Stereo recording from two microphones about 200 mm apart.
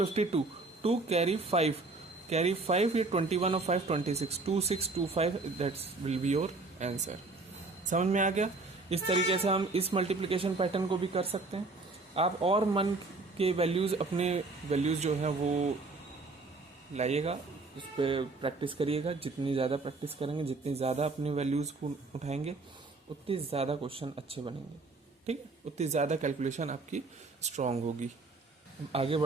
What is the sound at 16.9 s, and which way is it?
Speech, 35° right (ahead or behind).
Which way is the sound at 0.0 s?
30° right (ahead or behind).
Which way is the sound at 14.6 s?
35° right (ahead or behind).